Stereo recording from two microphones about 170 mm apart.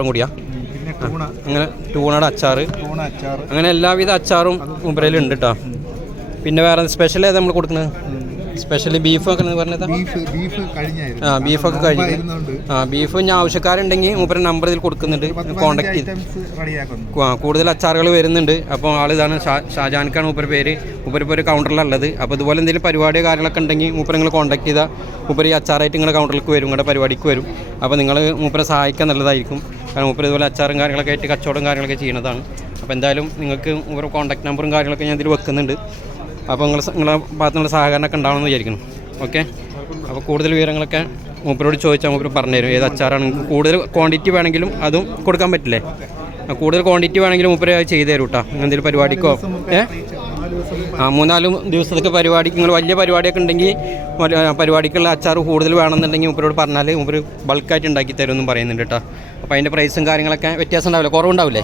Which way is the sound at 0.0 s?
15° right (ahead or behind).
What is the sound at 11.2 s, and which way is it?
A man's voice, 25° right (ahead or behind).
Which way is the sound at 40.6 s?
5° left (ahead or behind).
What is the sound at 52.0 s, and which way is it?
Speech, 25° right (ahead or behind).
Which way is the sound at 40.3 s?
5° right (ahead or behind).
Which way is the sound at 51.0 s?
20° right (ahead or behind).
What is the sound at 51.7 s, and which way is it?
Speech, 50° right (ahead or behind).